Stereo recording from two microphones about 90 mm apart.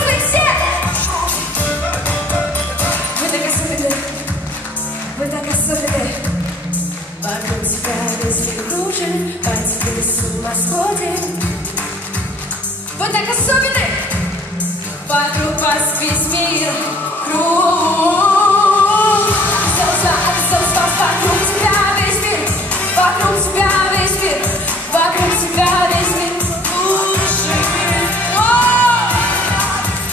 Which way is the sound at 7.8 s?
15° left (ahead or behind).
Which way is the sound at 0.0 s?
15° left (ahead or behind).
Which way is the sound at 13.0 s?
15° left (ahead or behind).